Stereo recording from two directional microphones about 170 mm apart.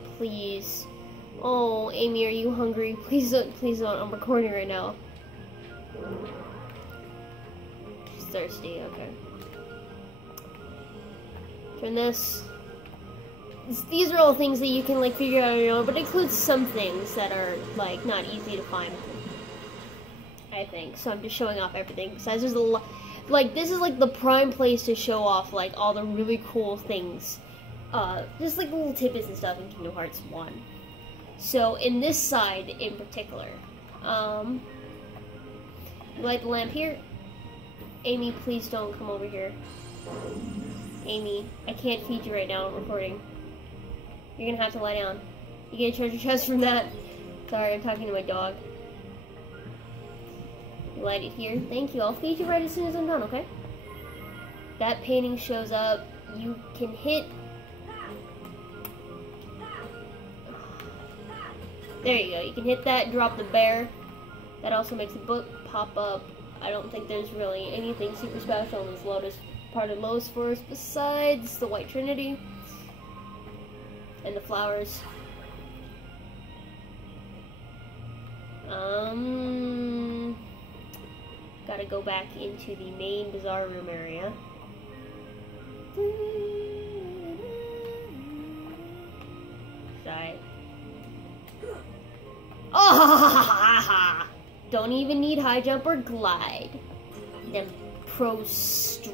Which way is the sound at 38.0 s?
40° left (ahead or behind).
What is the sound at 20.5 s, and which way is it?
A woman's voice, 35° left (ahead or behind).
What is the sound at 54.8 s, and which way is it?
A woman's voice, 45° left (ahead or behind).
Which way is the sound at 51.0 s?
40° left (ahead or behind).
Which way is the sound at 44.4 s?
40° left (ahead or behind).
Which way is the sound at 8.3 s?
40° left (ahead or behind).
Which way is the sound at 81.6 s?
40° left (ahead or behind).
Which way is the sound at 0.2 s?
40° left (ahead or behind).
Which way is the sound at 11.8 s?
40° left (ahead or behind).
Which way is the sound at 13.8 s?
40° left (ahead or behind).